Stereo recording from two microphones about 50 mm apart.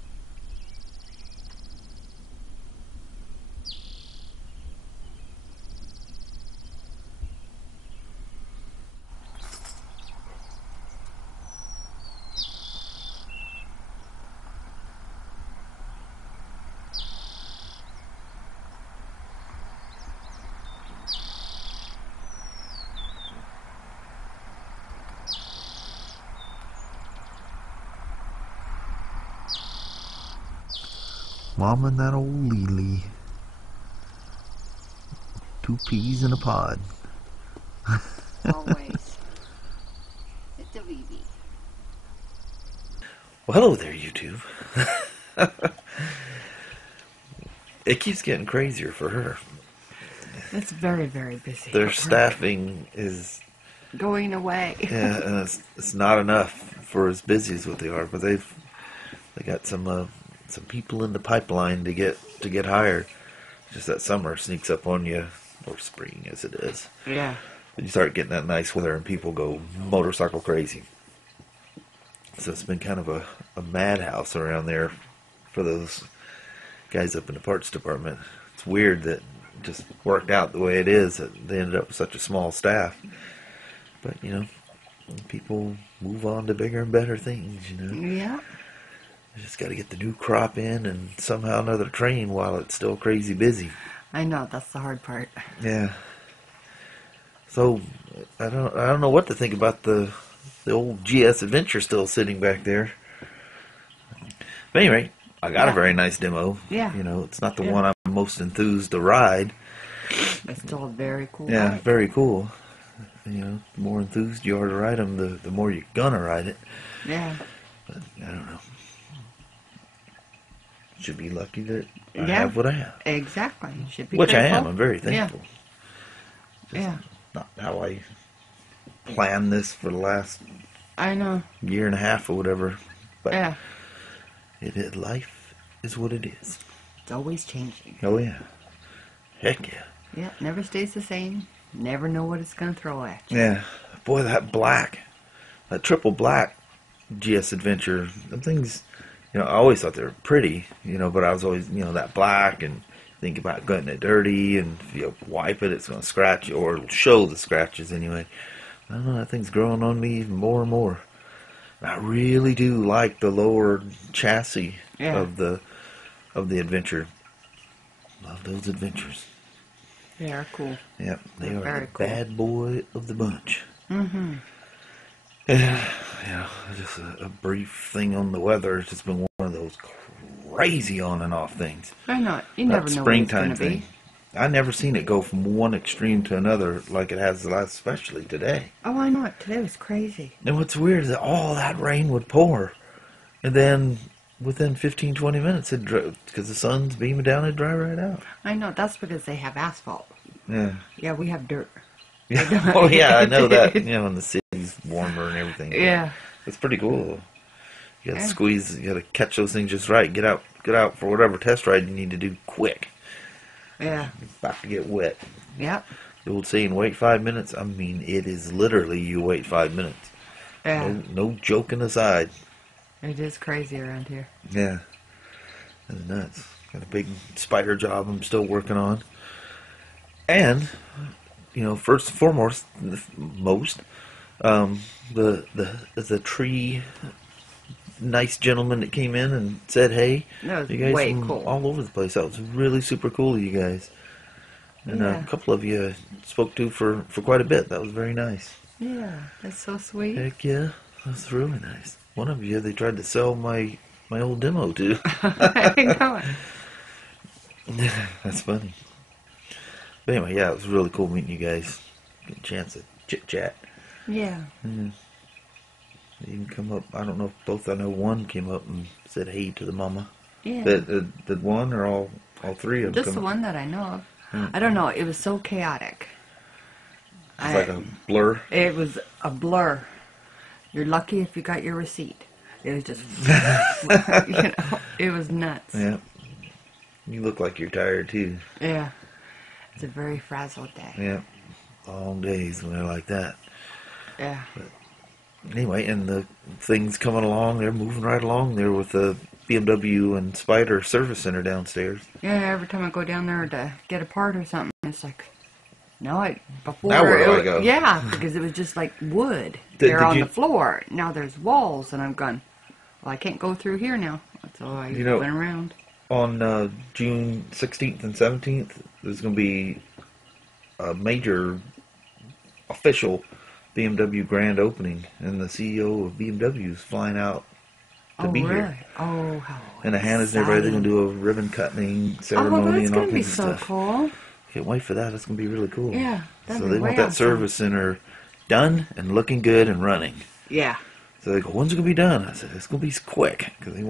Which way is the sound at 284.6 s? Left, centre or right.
Centre.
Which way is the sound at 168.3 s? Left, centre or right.
Left.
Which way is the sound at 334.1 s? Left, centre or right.
Centre.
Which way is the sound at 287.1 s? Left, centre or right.
Centre.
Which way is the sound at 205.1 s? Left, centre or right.
Centre.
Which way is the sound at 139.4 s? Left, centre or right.
Left.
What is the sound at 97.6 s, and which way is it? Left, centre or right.
Speech, left.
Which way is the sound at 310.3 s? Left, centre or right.
Centre.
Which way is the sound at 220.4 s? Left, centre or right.
Centre.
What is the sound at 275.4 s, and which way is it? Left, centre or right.
Speech, centre.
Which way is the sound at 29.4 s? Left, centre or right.
Centre.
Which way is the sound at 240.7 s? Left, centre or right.
Centre.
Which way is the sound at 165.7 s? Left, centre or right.
Left.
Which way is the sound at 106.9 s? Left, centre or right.
Centre.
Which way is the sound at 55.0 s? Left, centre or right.
Centre.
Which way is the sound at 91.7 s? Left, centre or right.
Centre.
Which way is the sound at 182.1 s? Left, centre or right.
Centre.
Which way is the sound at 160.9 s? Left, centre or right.
Centre.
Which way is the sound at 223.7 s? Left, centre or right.
Centre.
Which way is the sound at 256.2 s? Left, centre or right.
Centre.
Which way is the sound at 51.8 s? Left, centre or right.
Centre.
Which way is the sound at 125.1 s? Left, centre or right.
Centre.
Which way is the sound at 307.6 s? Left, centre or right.
Centre.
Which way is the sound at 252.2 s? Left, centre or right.
Centre.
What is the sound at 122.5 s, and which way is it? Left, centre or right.
Speech, centre.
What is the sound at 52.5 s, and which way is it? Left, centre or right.
Speech, centre.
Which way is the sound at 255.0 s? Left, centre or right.
Centre.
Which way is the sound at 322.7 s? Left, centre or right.
Centre.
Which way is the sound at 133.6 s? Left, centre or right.
Left.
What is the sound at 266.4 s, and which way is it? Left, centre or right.
A woman's voice, centre.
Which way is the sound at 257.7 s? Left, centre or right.
Centre.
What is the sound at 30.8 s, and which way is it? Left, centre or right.
Bird, centre.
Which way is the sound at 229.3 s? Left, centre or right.
Centre.